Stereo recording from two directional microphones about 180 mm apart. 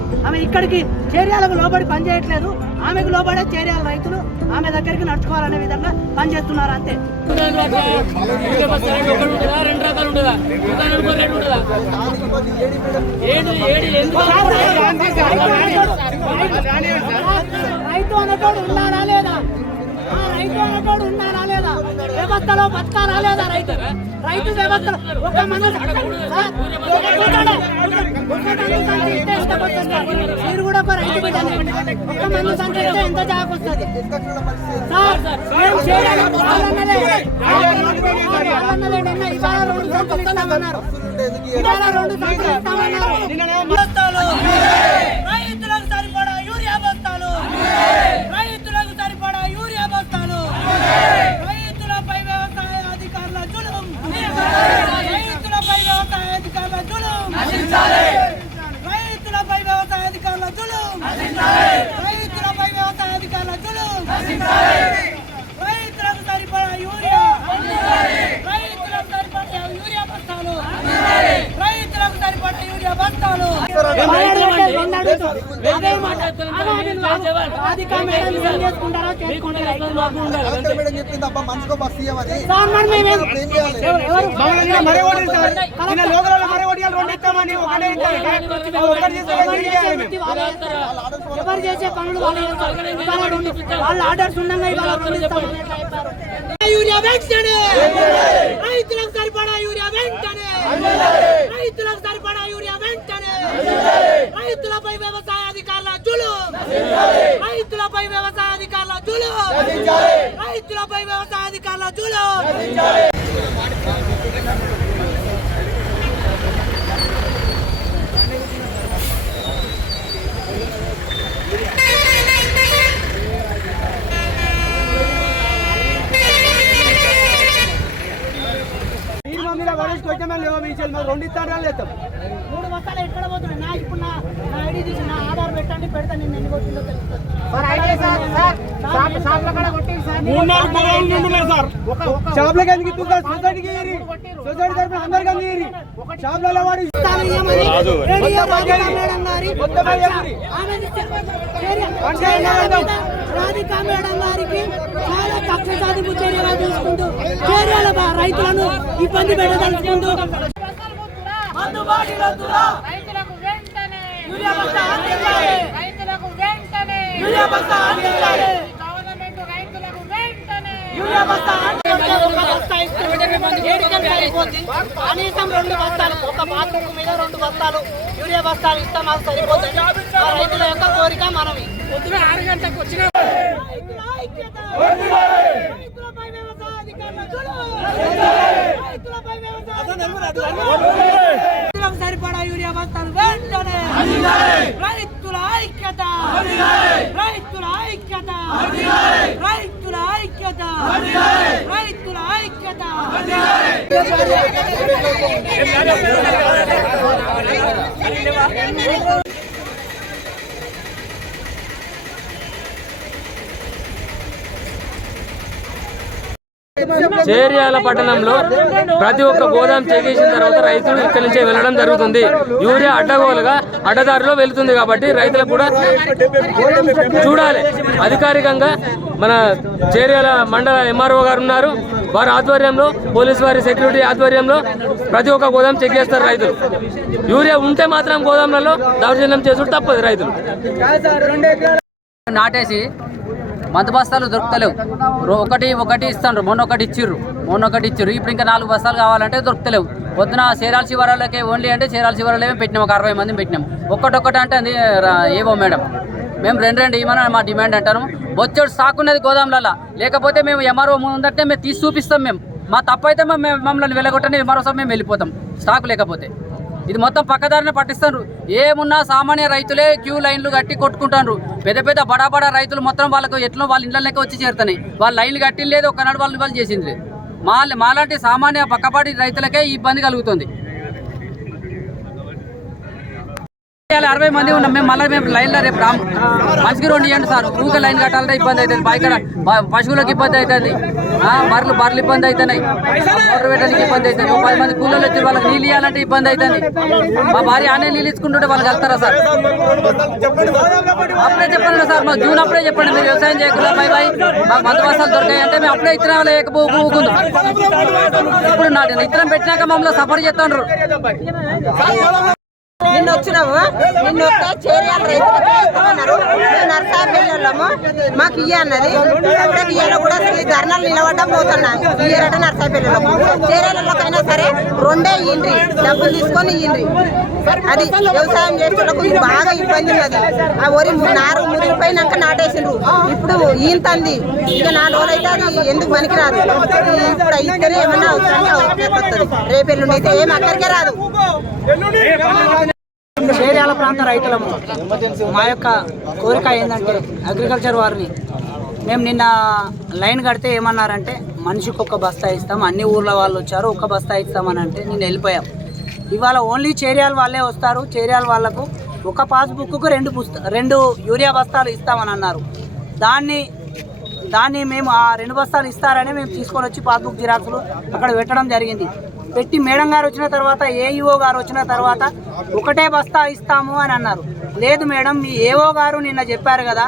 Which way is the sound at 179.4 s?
45° left (ahead or behind).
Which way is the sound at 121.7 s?
50° right (ahead or behind).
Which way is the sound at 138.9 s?
10° left (ahead or behind).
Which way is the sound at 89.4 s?
40° right (ahead or behind).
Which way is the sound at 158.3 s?
35° right (ahead or behind).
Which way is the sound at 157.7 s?
10° right (ahead or behind).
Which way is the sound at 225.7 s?
65° right (ahead or behind).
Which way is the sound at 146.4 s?
20° left (ahead or behind).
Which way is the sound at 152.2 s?
15° right (ahead or behind).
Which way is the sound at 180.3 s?
5° right (ahead or behind).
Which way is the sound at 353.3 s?
Centre (ahead or behind).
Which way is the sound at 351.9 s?
5° right (ahead or behind).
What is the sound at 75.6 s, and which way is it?
Speech, 35° right (ahead or behind).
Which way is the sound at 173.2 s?
50° right (ahead or behind).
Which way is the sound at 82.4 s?
10° right (ahead or behind).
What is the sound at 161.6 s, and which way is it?
Speech, 5° left (ahead or behind).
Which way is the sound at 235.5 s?
5° left (ahead or behind).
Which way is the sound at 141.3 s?
40° right (ahead or behind).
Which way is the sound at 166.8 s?
10° right (ahead or behind).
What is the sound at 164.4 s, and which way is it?
Speech, centre (ahead or behind).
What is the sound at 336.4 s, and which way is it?
Speech, 30° right (ahead or behind).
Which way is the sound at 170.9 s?
5° right (ahead or behind).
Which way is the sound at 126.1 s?
45° right (ahead or behind).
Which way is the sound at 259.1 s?
Centre (ahead or behind).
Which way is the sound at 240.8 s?
60° right (ahead or behind).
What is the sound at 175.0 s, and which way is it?
Speech, 5° right (ahead or behind).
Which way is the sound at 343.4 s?
25° left (ahead or behind).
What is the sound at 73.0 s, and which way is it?
Vehicle, 10° right (ahead or behind).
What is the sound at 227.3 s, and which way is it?
Speech, centre (ahead or behind).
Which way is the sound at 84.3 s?
40° right (ahead or behind).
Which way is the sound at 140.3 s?
40° right (ahead or behind).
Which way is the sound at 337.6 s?
5° right (ahead or behind).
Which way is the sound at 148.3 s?
15° right (ahead or behind).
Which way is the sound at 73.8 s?
15° right (ahead or behind).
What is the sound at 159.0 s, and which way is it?
Speech, 10° right (ahead or behind).